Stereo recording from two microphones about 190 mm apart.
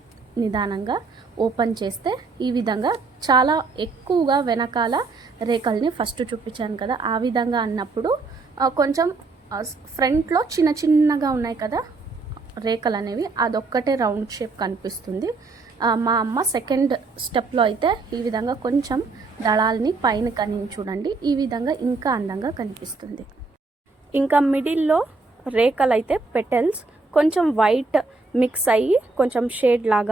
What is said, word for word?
నిదానంగా ఓపెన్ చేస్తే ఈ విధంగా చాలా ఎక్కువగా వెనకాల రేఖల్ని ఫస్ట్ చూపించాను కదా, ఆ విధంగా అన్నప్పుడు కొంచెం ఫ్రంట్లో చిన్న చిన్నగా ఉన్నాయి కదా రేఖలు అనేవి, అదొక్కటే రౌండ్ షేప్ కనిపిస్తుంది. మా అమ్మ సెకండ్ స్టెప్లో అయితే ఈ విధంగా కొంచెం దళాలని పైన కని చూడండి, ఈ విధంగా ఇంకా అందంగా కనిపిస్తుంది. ఇంకా మిడిల్లో రేఖలు అయితే పెటల్స్ కొంచెం వైట్ మిక్స్ అయ్యి కొంచెం షేడ్ లాగా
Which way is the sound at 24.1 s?
10° right (ahead or behind).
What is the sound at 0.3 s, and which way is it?
A woman's voice, 20° right (ahead or behind).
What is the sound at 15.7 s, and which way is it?
A woman's voice, 20° right (ahead or behind).